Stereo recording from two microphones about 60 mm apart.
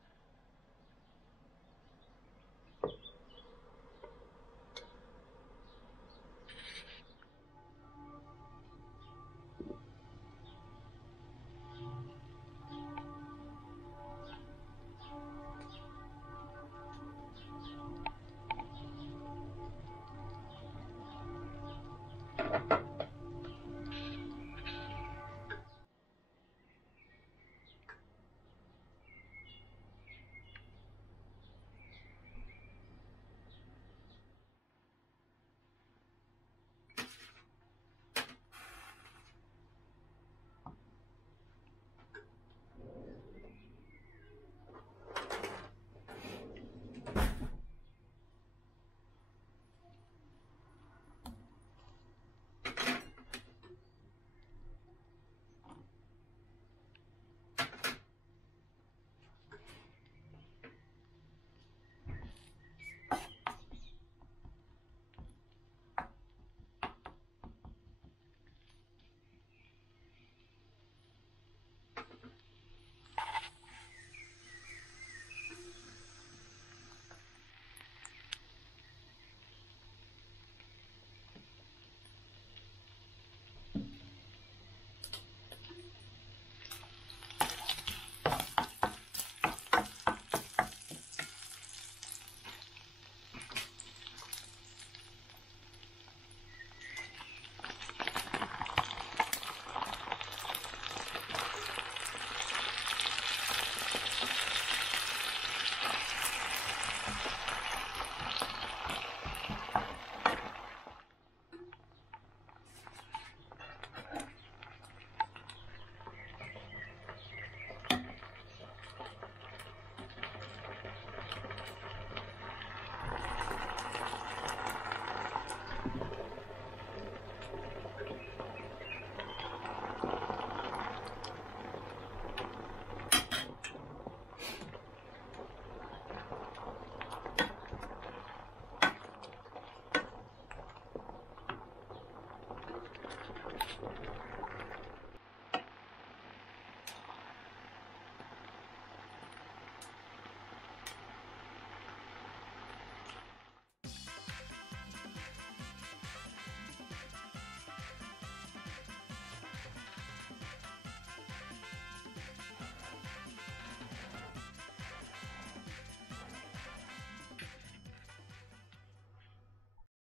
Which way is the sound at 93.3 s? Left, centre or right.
Centre.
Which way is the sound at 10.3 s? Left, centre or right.
Centre.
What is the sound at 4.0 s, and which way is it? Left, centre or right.
Insect, centre.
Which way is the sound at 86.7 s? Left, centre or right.
Centre.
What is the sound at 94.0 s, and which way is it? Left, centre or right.
Stir, centre.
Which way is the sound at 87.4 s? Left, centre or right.
Centre.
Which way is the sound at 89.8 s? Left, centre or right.
Centre.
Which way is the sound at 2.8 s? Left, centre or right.
Centre.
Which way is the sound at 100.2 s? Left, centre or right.
Centre.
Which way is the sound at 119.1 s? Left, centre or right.
Centre.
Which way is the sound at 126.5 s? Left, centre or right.
Centre.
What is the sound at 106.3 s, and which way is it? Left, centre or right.
Frying, centre.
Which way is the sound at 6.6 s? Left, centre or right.
Centre.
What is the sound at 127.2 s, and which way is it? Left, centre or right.
Vehicle, centre.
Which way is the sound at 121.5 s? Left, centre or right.
Right.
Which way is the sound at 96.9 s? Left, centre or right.
Centre.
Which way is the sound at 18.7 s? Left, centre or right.
Left.